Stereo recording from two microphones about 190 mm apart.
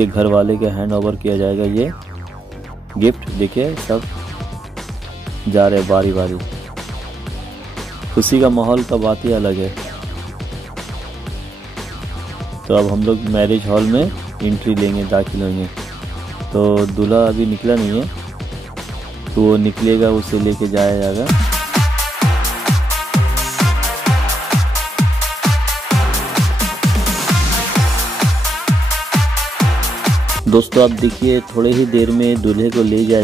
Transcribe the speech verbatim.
घर वाले के हैंड ओवर किया जाएगा ये गिफ्ट। देखिए सब जा रहे बारी बारी, खुशी का माहौल का बात ही अलग है। तो अब हम लोग मैरिज हॉल में एंट्री लेंगे, दाखिल होंगे। तो दूल्हा अभी निकला नहीं है, तो वो निकलेगा, उसे लेके जाया जाएगा। दोस्तों आप देखिए थोड़े ही देर में दूल्हे को ले जाए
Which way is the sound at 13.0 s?
10° right (ahead or behind).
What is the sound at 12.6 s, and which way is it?
Speech, centre (ahead or behind).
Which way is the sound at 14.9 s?
15° right (ahead or behind).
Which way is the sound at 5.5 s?
15° right (ahead or behind).